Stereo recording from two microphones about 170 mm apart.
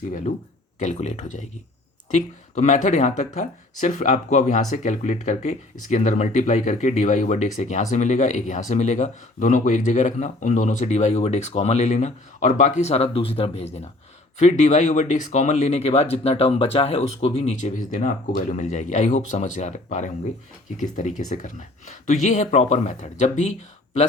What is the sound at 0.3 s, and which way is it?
Speech, 40° left (ahead or behind).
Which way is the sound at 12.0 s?
45° left (ahead or behind).